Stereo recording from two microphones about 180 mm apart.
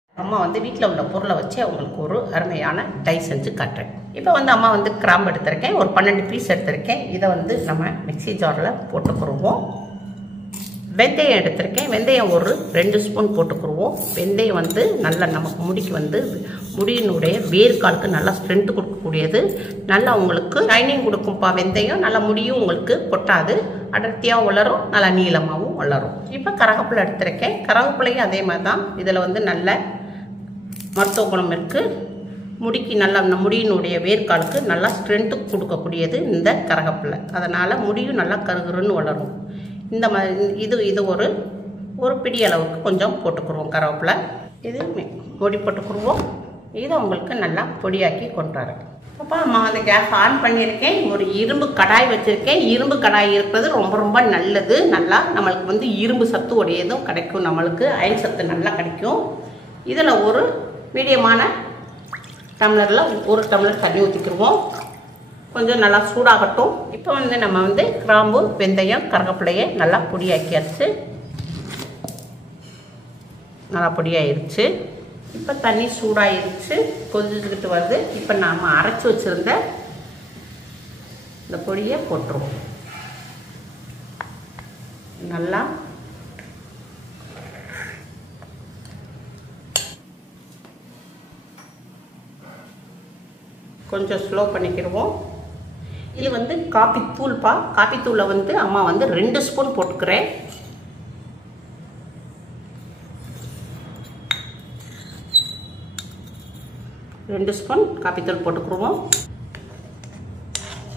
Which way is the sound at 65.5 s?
10° right (ahead or behind).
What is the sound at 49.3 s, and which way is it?
A woman's voice, 5° left (ahead or behind).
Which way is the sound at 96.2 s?
10° right (ahead or behind).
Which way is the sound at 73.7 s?
5° left (ahead or behind).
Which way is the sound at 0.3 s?
Centre (ahead or behind).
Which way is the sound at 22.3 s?
5° left (ahead or behind).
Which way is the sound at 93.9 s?
Centre (ahead or behind).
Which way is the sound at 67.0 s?
5° right (ahead or behind).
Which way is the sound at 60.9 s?
15° right (ahead or behind).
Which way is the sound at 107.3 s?
10° right (ahead or behind).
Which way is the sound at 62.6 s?
20° right (ahead or behind).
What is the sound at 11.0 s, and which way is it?
A woman's voice, 5° right (ahead or behind).